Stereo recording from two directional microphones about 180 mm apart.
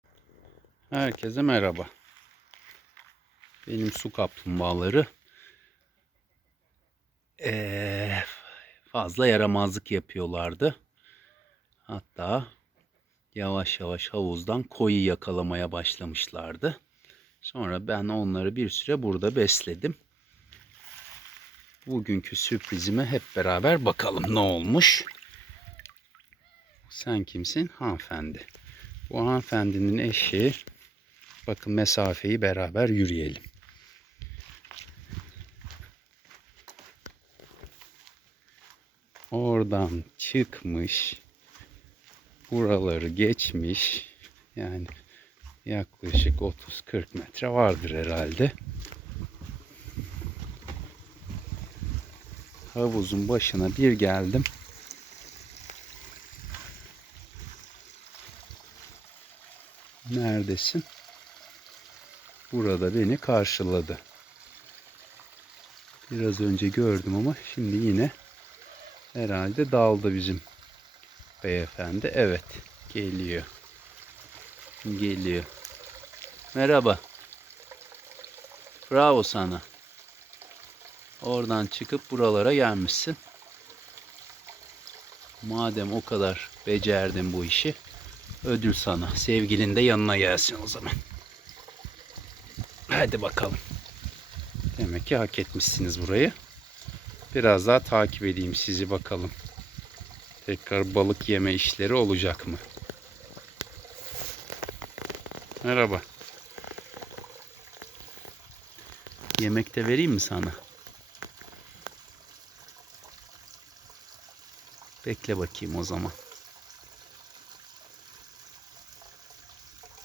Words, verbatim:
Herkese merhaba. Benim su kaplumbağaları ee, fazla yaramazlık yapıyorlardı. Hatta yavaş yavaş havuzdan koyu yakalamaya başlamışlardı. Sonra ben onları bir süre burada besledim. Bugünkü sürprizime hep beraber bakalım ne olmuş. Sen kimsin? Hanımefendi. Bu hanımefendinin eşi. Bakın mesafeyi beraber yürüyelim. Oradan çıkmış. Buraları geçmiş. Yani yaklaşık otuz kırk metre vardır herhalde. Havuzun başına bir geldim. Neredesin? Burada beni karşıladı. Biraz önce gördüm ama şimdi yine herhalde daldı bizim beyefendi. Evet, geliyor. Geliyor. Merhaba. Bravo sana. Oradan çıkıp buralara gelmişsin. Madem o kadar becerdin bu işi, ödül sana. Sevgilin de yanına gelsin o zaman. Hadi bakalım. Demek ki hak etmişsiniz burayı. Biraz daha takip edeyim sizi bakalım. Tekrar balık yeme işleri olacak mı? Merhaba. Yemek de vereyim mi sana? Bekle bakayım o zaman.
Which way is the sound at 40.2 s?
10° left (ahead or behind).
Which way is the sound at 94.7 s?
5° left (ahead or behind).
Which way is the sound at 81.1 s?
10° left (ahead or behind).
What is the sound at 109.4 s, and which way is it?
Speech, 10° left (ahead or behind).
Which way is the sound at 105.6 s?
Centre (ahead or behind).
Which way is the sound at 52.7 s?
15° left (ahead or behind).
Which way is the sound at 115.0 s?
5° left (ahead or behind).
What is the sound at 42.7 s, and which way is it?
Speech, 10° left (ahead or behind).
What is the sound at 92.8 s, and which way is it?
Speech, 10° left (ahead or behind).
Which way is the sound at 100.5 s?
10° left (ahead or behind).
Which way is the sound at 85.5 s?
5° left (ahead or behind).